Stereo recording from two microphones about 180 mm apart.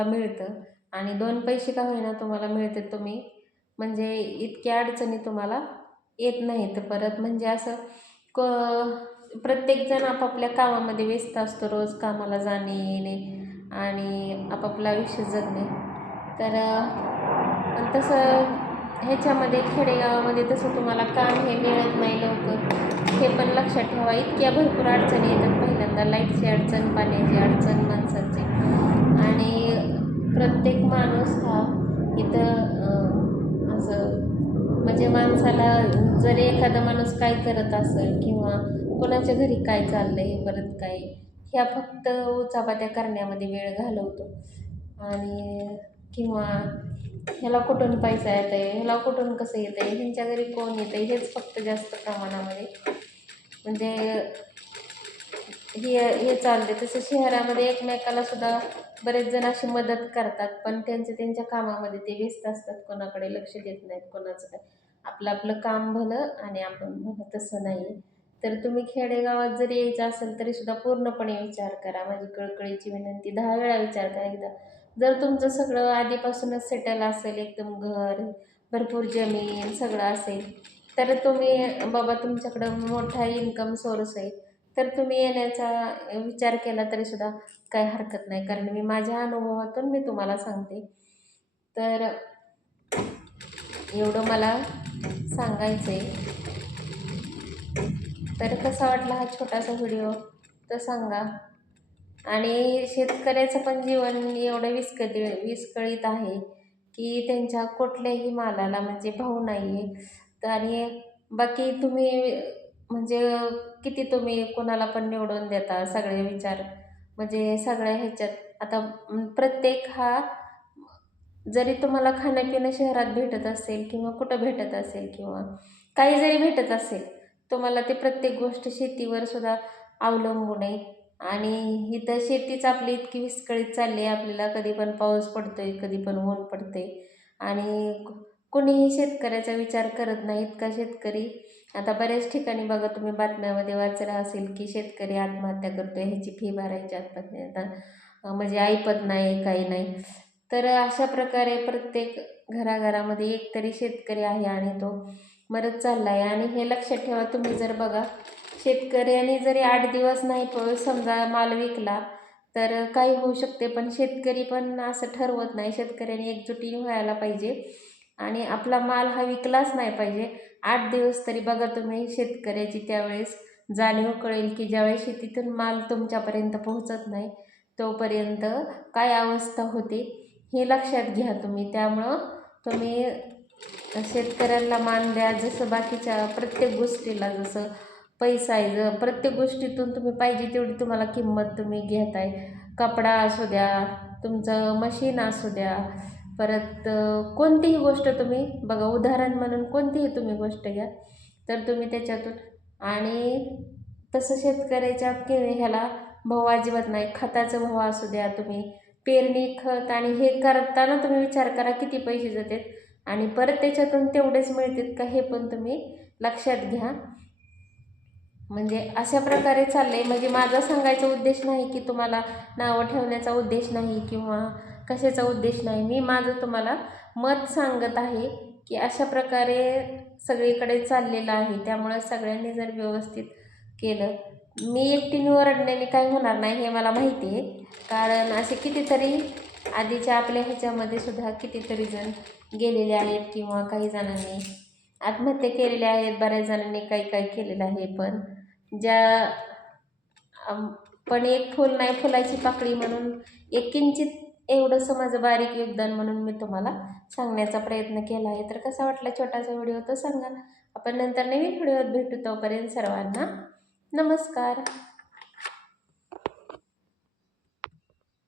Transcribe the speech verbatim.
मिळतं आणि दोन पैसे का होईना तुम्हाला मिळते तुम्ही म्हणजे इतक्या अडचणी तुम्हाला येत नाहीत परत. म्हणजे असं क प्रत्येकजण आपापल्या कामामध्ये व्यस्त असतो, रोज कामाला जाणे येणे आणि आपापलं आयुष्य जगणे. तर तसं ह्याच्यामध्ये खेडेगावामध्ये तसं तुम्हाला काम हे मिळत नाही लवकर, हे पण लक्षात ठेवा. इतक्या भरपूर अडचणी येतात. पहिल्यांदा लाईटची अडचण, पाण्याची अडचण माणसाची, आणि प्रत्येक माणूस हा इथं असं म्हणजे माणसाला जरी एखादा माणूस काय करत असेल किंवा कोणाच्या घरी काय चाललं आहे परत काय, ह्या फक्त उचापात्या करण्यामध्ये वेळ घालवतो. आणि किंवा ह्याला कुठून पैसा येत आहे, ह्याला कुठून कसं येतं आहे, ह्यांच्या घरी कोण येतं आहे, हेच फक्त जास्त प्रमाणामध्ये म्हणजे हे हे चालते. तसं शहरामध्ये एकमेकाला सुद्धा बरेच जण अशी मदत करतात, पण त्यांच्या त्यांच्या कामामध्ये ते व्यस्त असतात, कोणाकडे लक्ष देत नाहीत कोणाचं काय. आपलं आपलं काम भलं आणि आपण भलं, तसं नाही. तर तुम्ही खेडेगावात जरी यायचं असेल तरी सुद्धा पूर्णपणे विचार करा. माझी कळकळीची विनंती, दहा वेळा विचार करा एकदा. जर तुमचं सगळं आधीपासूनच सेटल असेल, एकदम घर, भरपूर जमीन सगळं असेल, तर तुम्ही बाबा तुमच्याकडं मोठा इन्कम सोर्स आहे, तर तुम्ही येण्याचा विचार केला तरीसुद्धा काय हरकत नाही. कारण मी माझ्या अनुभवातून मी तुम्हाला सांगते. तर एवढं मला सांगायचं आहे. तर कसा वाटला हा छोटासा व्हिडिओ तर सांगा. आणि शेतकऱ्याचं पण जीवन एवढं विस्कळी विस्कळीत आहे की त्यांच्या कुठल्याही मालाला म्हणजे भाव नाही आहे. तर आणि बाकी तुम्ही म्हणजे किती तुम्ही कोणाला पण निवडून देता, सगळे विचार म्हणजे सगळ्या ह्याच्यात आता प्रत्येक हा जरी तुम्हाला खाणंपिणं शहरात भेटत असेल किंवा कुठं भेटत असेल किंवा काही जरी भेटत असेल, तुम्हाला ते प्रत्येक गोष्ट शेतीवर सुद्धा अवलंबून आहे. आणि इथं शेतीच आपली इतकी विस्कळीत चालली आहे, आपल्याला कधी पण पाऊस पडतो आहे, कधी पण ऊन पडते आणि कोणीही शेतकऱ्याचा विचार करत नाही. इतका शेतकरी आता बऱ्याच ठिकाणी बघा तुम्ही बातम्यामध्ये वाचलं असेल की शेतकरी आत्महत्या करतो आहे, ह्याची फी भरायची आत्महत्या आता म्हणजे ऐपत नाही, काही नाही. तर अशा प्रकारे प्रत्येक घराघरामध्ये एक तरी शेतकरी आहे आणि तो मरत चालला आहे. आणि हे लक्षात ठेवा, तुम्ही जर बघा शेतकऱ्याने जरी आठ दिवस नाही समजा माल विकला तर काही होऊ शकते, पण शेतकरी पण असं ठरवत नाही. शेतकऱ्याने एकजुटीने व्हायला पाहिजे आणि आपला माल हा विकलाच नाही पाहिजे. आठ दिवस तरी बघा तुम्ही शेतकऱ्याची त्यावेळेस जाणीव कळेल की ज्यावेळेस शेतीतून माल तुमच्यापर्यंत पोहोचत नाही तोपर्यंत काय अवस्था होते, हे लक्षात घ्या तुम्ही. त्यामुळं तुम्ही शेतकऱ्यांना मान द्या. जसं बाकीच्या प्रत्येक गोष्टीला जसं पैसा आहे, जर प्रत्येक गोष्टीतून तुम्ही पाहिजे तेवढी तुम्हाला किंमत तुम्ही घेत आहे. कपडा असू द्या, तुमचं मशीन असू द्या, परत कोणतीही गोष्ट तुम्ही बघा उदाहरण म्हणून कोणतीही तुम्ही गोष्ट घ्या तर तुम्ही त्याच्यातून. आणि तसं शेतकऱ्याच्या कि ह्याला भाव अजिबात नाही. खताचं भाव असू द्या, तुम्ही पेरणी खत आणि हे करताना तुम्ही विचार करा किती पैसे जातात आणि परत त्याच्यातून तेवढेच मिळतात का, हे पण तुम्ही लक्षात घ्या. म्हणजे अशा प्रकारे चाललं आहे. म्हणजे माझा सांगायचा उद्देश नाही की तुम्हाला नावं ठेवण्याचा उद्देश नाही किंवा कशाचा उद्देश नाही. मी माझं तुम्हाला मत सांगत आहे की अशा प्रकारे सगळीकडे चाललेलं आहे. त्यामुळं सगळ्यांनी जर व्यवस्थित केलं, मी एकटीने ओरडण्याने काय होणार नाही हे मला माहिती आहे. कारण असे कितीतरी आधीच्या आपल्या ह्याच्यामध्ये सुद्धा कितीतरी जण गेलेले आहेत किंवा काही जणांनी आत्महत्या केलेल्या आहेत, बऱ्याच जणांनी काही काही केलेलं आहे. पण ज्या पण एक फूल नाही फुलाची पाकळी म्हणून एक किंचित एवढंसं माझं बारीक योगदान म्हणून मी तुम्हाला सांगण्याचा प्रयत्न केला आहे. तर कसा वाटला छोटासा व्हिडिओ तो सांगा. आपण नंतर नवीन व्हिडिओत भेटू. तोपर्यंत सर्वांना नमस्कार.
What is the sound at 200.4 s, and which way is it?
A woman's voice, 15° left (ahead or behind).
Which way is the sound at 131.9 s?
15° left (ahead or behind).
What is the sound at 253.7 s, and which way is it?
A woman's voice, 15° left (ahead or behind).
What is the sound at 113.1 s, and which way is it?
A woman's voice, 10° left (ahead or behind).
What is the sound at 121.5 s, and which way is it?
A woman's voice, 15° left (ahead or behind).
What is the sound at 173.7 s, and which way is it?
A woman's voice, 15° left (ahead or behind).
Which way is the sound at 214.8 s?
15° left (ahead or behind).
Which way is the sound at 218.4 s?
15° left (ahead or behind).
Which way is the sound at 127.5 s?
15° left (ahead or behind).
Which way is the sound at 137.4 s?
15° left (ahead or behind).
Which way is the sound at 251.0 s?
15° left (ahead or behind).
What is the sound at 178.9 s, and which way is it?
A woman's voice, 15° left (ahead or behind).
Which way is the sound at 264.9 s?
60° left (ahead or behind).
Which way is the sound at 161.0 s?
15° left (ahead or behind).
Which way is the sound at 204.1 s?
15° left (ahead or behind).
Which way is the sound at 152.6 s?
15° left (ahead or behind).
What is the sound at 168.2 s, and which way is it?
A woman's voice, 15° left (ahead or behind).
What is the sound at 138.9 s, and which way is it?
A woman's voice, 15° left (ahead or behind).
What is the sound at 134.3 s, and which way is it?
A woman's voice, 15° left (ahead or behind).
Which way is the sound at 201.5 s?
15° left (ahead or behind).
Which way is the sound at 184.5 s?
15° left (ahead or behind).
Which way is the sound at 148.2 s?
15° left (ahead or behind).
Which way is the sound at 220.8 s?
15° left (ahead or behind).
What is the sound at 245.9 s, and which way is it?
A woman's voice, 15° left (ahead or behind).